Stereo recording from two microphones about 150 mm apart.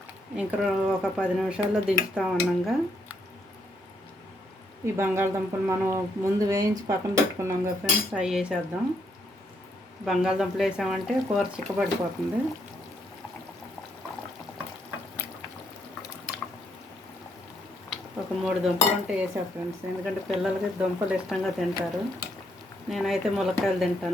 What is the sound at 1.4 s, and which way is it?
Dishes, 5° right (ahead or behind).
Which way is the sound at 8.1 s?
5° right (ahead or behind).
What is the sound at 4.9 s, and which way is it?
Speech, 15° right (ahead or behind).